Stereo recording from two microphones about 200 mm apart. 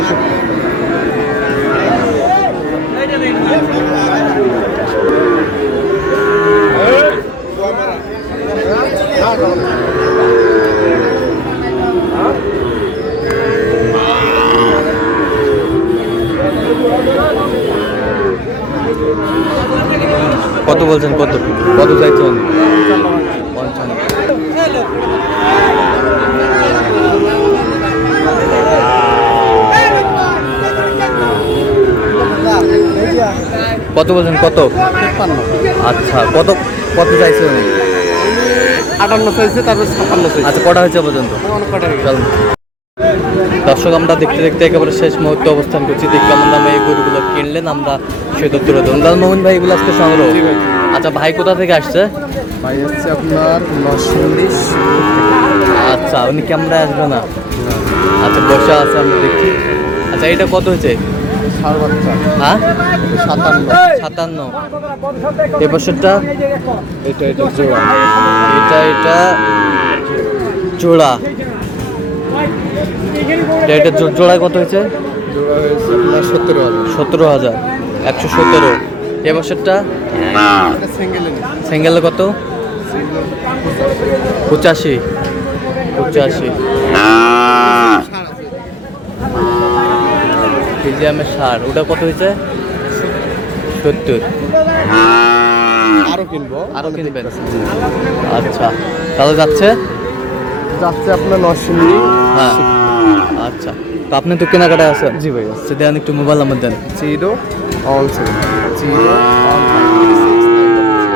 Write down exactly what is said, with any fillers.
কত বলছেন? কত কত চাইছেন? পঞ্চান্ন। কত বলছেন? কত? আচ্ছা, কত কত চাইছে উনি? আটান্ন চাইছে, তারপর ছাপ্পান্ন চাইছে। আচ্ছা, কটা হয়েছে পর্যন্ত? চলুন দর্শক, আমরা দেখতে দেখতে একেবারে শেষ মুহূর্তে অবস্থান করছি। দেখ কেমন দামে এই গরুগুলো কিনলেন আমরা সে তথ্য তুলে দেবো। দাদা মোহন ভাই, এগুলো আজকে সংগ্রহ? আচ্ছা ভাই, কোথা থেকে আসছে? ভাই হচ্ছে আপনার নরসিংদী। আচ্ছা, উনি ক্যামেরায় আসবে না? আচ্ছা, বসা আছে আমরা দেখছি। আচ্ছা, এটা কত হয়েছে? হ্যাঁ, সাতান্ন। সাতান্ন। এ বছরটা এটা এটা জোড়া, এটা এটা জোড়া, এটা জোড়ায় কত হয়েছে? জোড়া হয়েছে আপনার সতেরো হাজার। সতেরো হাজার, একশো সতেরো। এ বছরটা সিঙ্গেলে কত? পঁচাশি। পঁচাশি। ফিজিয়ামের সার, ওটা কত হয়েছে? সত্তর। আরো কিনবো, আরো কিনবেন? আচ্ছা, তাহলে যাচ্ছে যাচ্ছে আপনার নরসিংদী। হ্যাঁ, আচ্ছা। তো আপনি তো কেনাকাটায় আছেন? জি ভাই। আচ্ছা, দেন একটু মোবাইল নাম্বার দেন। Zero all seven zero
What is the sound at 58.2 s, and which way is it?
Speech, centre (ahead or behind).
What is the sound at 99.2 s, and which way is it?
Speech, 5° left (ahead or behind).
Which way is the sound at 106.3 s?
25° left (ahead or behind).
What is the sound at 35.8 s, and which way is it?
Speech, 10° left (ahead or behind).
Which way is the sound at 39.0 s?
10° left (ahead or behind).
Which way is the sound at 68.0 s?
5° left (ahead or behind).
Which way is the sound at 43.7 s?
5° right (ahead or behind).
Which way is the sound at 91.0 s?
5° right (ahead or behind).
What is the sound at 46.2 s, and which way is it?
Speech, 25° left (ahead or behind).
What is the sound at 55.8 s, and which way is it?
Speech, 5° left (ahead or behind).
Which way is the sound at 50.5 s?
20° left (ahead or behind).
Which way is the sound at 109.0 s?
55° right (ahead or behind).